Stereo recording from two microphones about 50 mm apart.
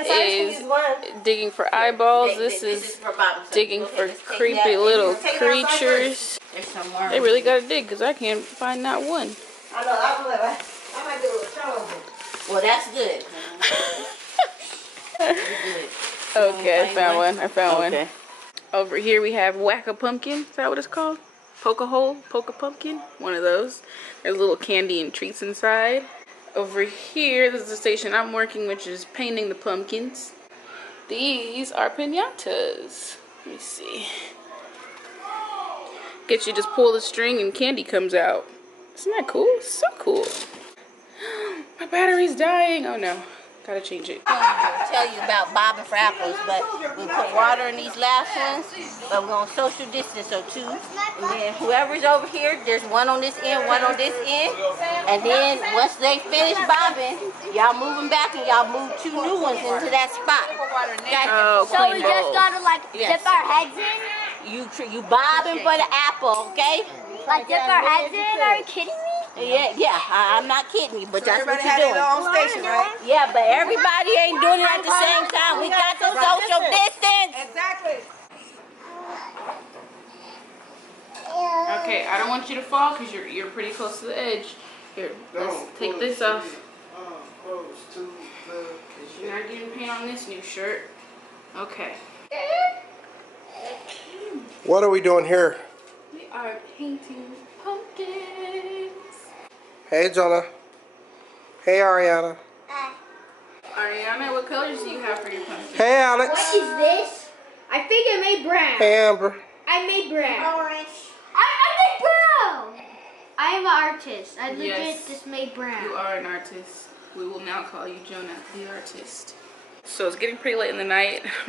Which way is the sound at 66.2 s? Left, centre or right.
Centre.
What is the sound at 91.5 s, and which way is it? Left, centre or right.
Speech, centre.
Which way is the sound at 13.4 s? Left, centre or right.
Centre.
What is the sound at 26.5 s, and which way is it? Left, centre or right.
A woman's voice, centre.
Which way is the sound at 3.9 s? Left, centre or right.
Centre.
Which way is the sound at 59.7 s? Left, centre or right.
Centre.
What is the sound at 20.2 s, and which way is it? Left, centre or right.
Speech, left.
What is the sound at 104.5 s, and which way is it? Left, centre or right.
A woman's voice, left.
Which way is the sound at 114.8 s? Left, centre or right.
Right.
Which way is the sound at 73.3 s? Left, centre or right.
Centre.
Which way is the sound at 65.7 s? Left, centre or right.
Right.